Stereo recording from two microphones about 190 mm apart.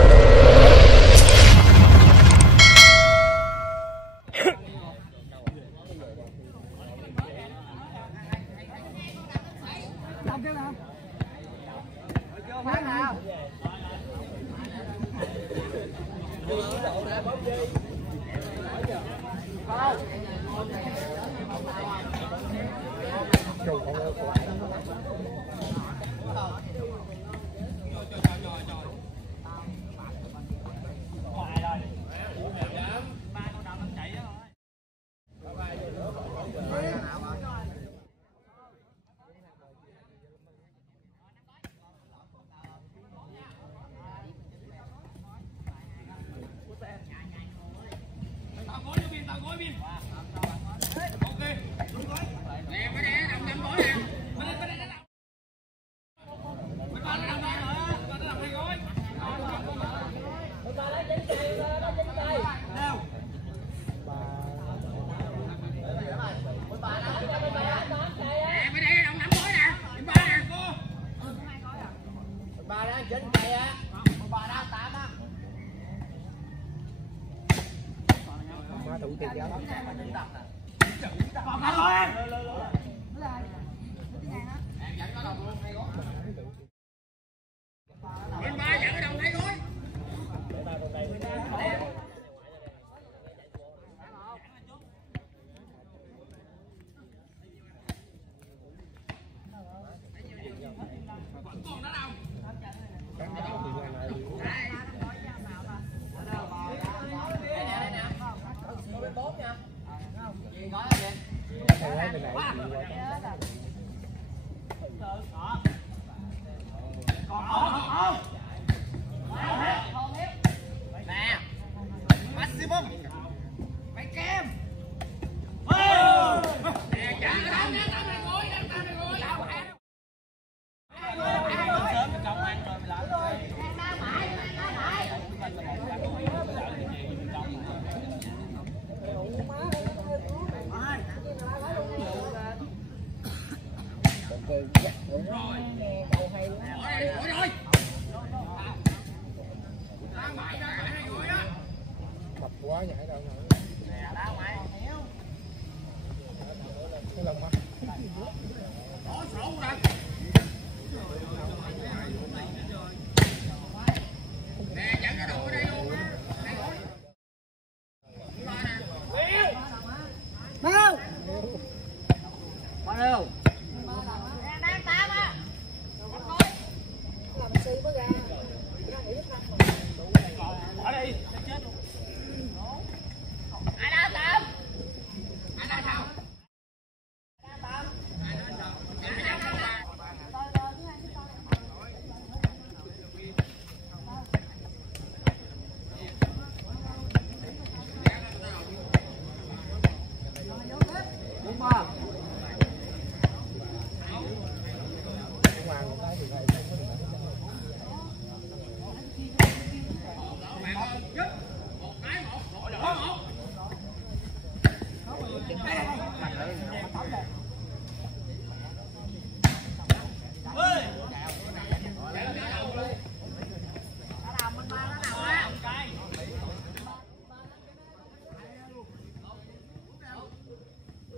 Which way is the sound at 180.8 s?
5° right (ahead or behind).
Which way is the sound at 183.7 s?
5° right (ahead or behind).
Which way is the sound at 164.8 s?
Centre (ahead or behind).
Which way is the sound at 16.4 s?
25° right (ahead or behind).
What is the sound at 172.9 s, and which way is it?
Chop, 5° right (ahead or behind).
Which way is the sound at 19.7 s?
10° right (ahead or behind).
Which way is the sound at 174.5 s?
10° left (ahead or behind).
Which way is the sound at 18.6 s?
25° right (ahead or behind).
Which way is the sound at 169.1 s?
25° right (ahead or behind).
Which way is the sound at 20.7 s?
20° right (ahead or behind).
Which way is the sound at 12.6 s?
15° right (ahead or behind).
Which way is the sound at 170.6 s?
20° right (ahead or behind).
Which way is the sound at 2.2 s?
Centre (ahead or behind).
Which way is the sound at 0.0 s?
Centre (ahead or behind).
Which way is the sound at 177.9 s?
25° right (ahead or behind).